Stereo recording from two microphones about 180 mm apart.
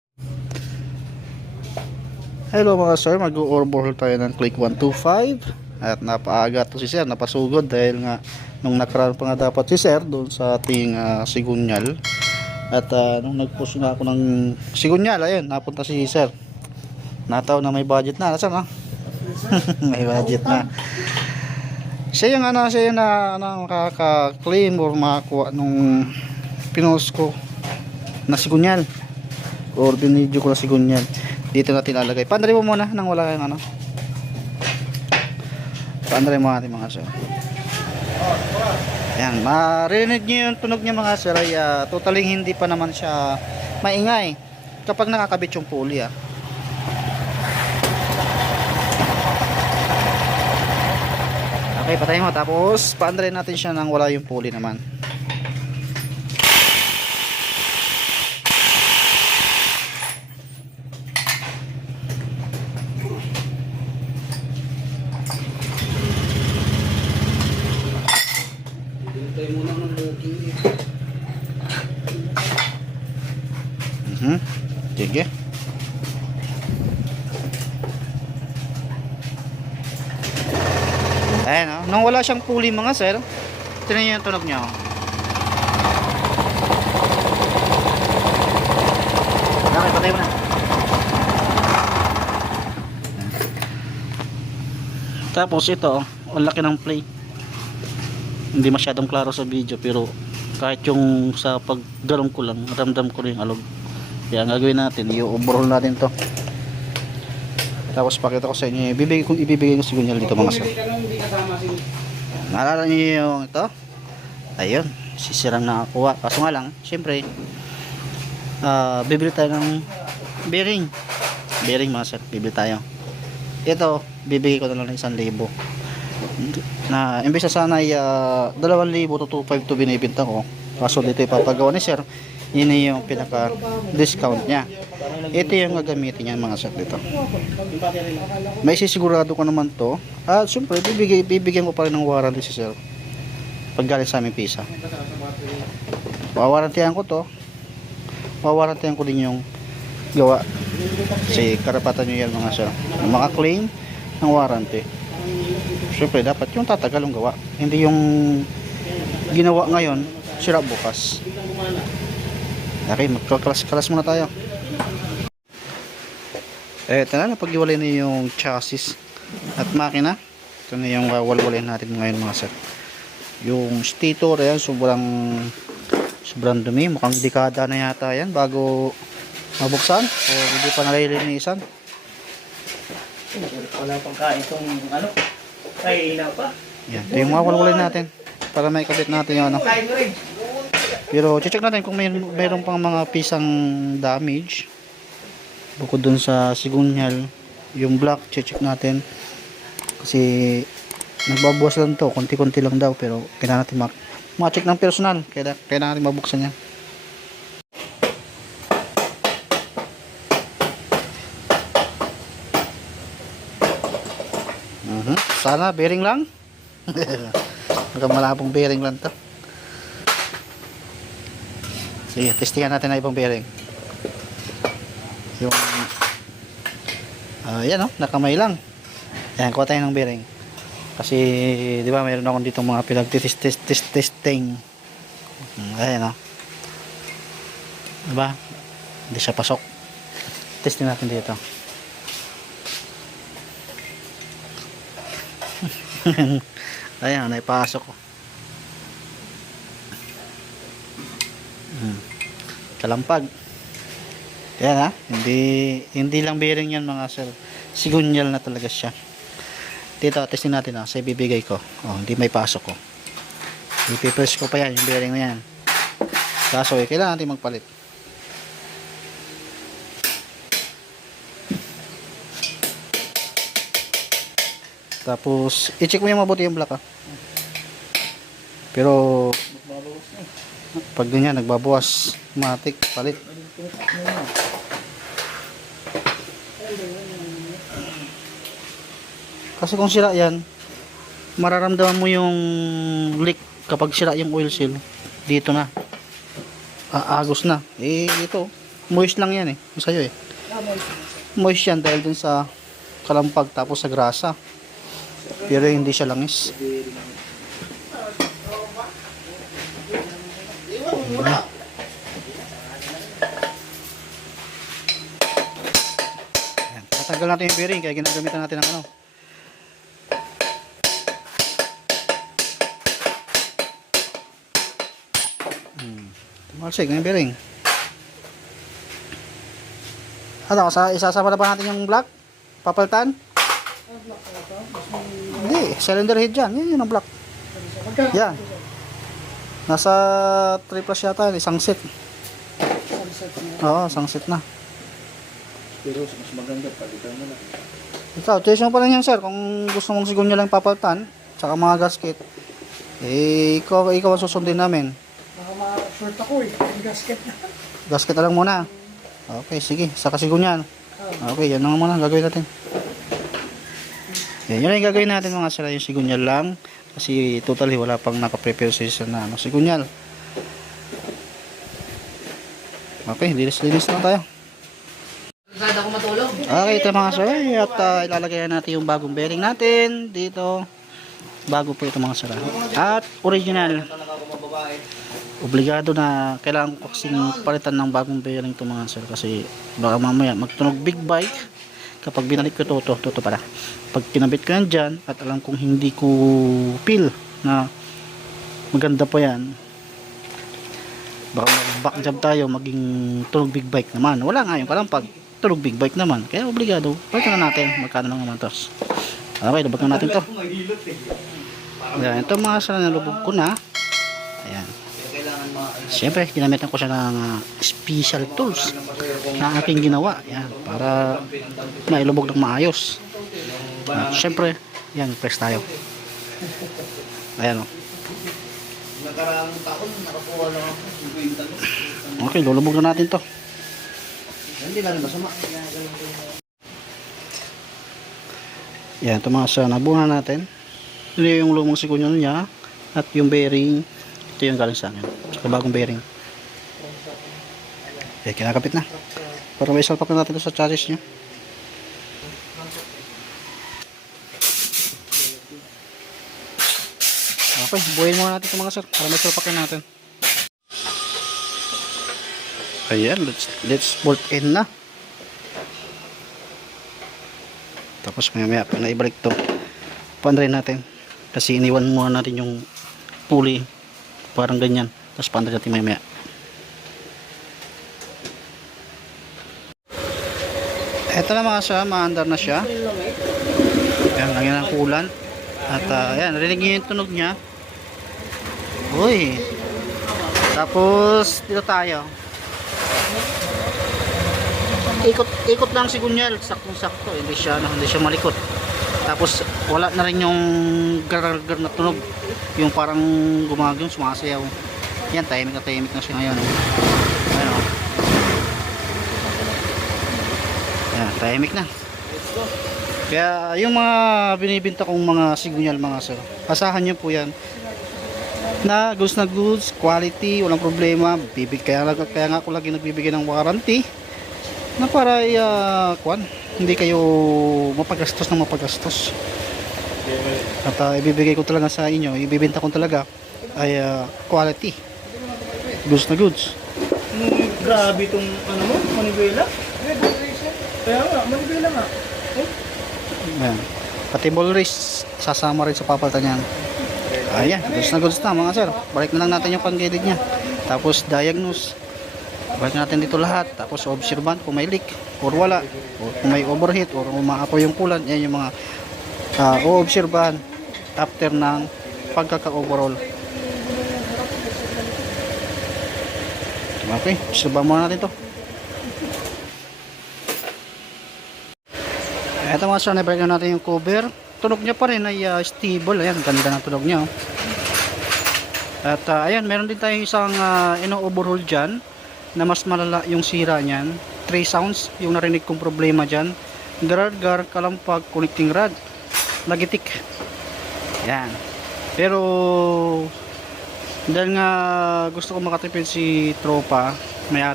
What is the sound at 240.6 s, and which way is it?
Speech, 15° left (ahead or behind).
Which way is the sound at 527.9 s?
5° left (ahead or behind).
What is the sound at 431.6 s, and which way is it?
Speech, centre (ahead or behind).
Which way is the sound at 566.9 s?
5° left (ahead or behind).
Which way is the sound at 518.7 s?
5° left (ahead or behind).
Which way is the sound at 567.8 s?
10° left (ahead or behind).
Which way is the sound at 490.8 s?
5° left (ahead or behind).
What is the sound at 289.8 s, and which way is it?
Speech, 35° left (ahead or behind).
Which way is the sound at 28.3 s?
10° left (ahead or behind).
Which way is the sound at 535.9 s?
5° left (ahead or behind).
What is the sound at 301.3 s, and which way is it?
Speech, 10° left (ahead or behind).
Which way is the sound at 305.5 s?
10° left (ahead or behind).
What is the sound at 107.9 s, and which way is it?
Speech, 10° right (ahead or behind).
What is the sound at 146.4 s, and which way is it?
Speech, 5° left (ahead or behind).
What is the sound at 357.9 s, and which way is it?
Speech, 15° left (ahead or behind).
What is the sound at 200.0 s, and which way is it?
Speech, 20° left (ahead or behind).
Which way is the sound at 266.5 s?
5° left (ahead or behind).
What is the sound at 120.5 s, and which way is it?
Speech, centre (ahead or behind).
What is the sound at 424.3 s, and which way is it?
Speech, 10° right (ahead or behind).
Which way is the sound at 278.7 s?
5° left (ahead or behind).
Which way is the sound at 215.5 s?
5° left (ahead or behind).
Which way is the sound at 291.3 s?
10° left (ahead or behind).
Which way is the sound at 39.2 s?
5° left (ahead or behind).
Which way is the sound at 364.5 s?
10° left (ahead or behind).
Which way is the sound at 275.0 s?
Centre (ahead or behind).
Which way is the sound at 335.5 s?
15° left (ahead or behind).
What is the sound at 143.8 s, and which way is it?
Speech, 10° left (ahead or behind).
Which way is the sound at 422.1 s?
15° right (ahead or behind).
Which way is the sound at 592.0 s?
5° left (ahead or behind).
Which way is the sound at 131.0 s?
10° left (ahead or behind).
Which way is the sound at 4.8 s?
30° left (ahead or behind).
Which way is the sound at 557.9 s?
Centre (ahead or behind).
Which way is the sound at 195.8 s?
5° left (ahead or behind).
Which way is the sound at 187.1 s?
5° left (ahead or behind).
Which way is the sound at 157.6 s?
10° left (ahead or behind).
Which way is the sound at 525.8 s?
Centre (ahead or behind).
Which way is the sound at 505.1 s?
Centre (ahead or behind).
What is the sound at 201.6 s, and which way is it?
Speech, 15° left (ahead or behind).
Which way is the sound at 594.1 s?
Centre (ahead or behind).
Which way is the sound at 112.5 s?
Centre (ahead or behind).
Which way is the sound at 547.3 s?
5° left (ahead or behind).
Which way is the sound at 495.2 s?
5° left (ahead or behind).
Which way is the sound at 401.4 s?
Centre (ahead or behind).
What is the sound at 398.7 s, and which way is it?
A man's voice, 5° left (ahead or behind).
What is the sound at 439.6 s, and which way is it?
A man's voice, centre (ahead or behind).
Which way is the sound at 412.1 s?
5° right (ahead or behind).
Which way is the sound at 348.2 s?
20° left (ahead or behind).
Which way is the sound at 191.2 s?
15° left (ahead or behind).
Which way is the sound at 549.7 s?
5° left (ahead or behind).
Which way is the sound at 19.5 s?
10° left (ahead or behind).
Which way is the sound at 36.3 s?
Centre (ahead or behind).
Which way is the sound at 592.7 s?
10° right (ahead or behind).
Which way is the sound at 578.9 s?
Centre (ahead or behind).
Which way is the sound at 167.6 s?
Centre (ahead or behind).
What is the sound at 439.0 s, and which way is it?
A man's voice, 10° left (ahead or behind).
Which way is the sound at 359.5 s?
15° left (ahead or behind).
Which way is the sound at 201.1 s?
Centre (ahead or behind).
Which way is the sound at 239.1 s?
Centre (ahead or behind).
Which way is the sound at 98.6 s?
5° right (ahead or behind).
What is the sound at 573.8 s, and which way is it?
Speech, centre (ahead or behind).